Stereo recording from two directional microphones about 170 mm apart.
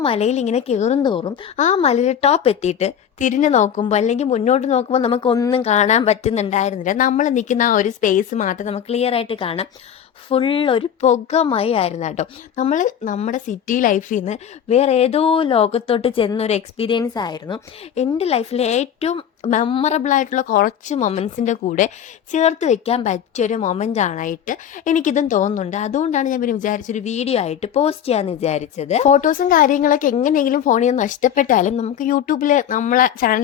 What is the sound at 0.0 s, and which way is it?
Speech, 35° left (ahead or behind).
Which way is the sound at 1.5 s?
45° left (ahead or behind).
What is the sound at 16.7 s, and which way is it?
Speech, 30° left (ahead or behind).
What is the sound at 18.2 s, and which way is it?
A woman's voice, 35° left (ahead or behind).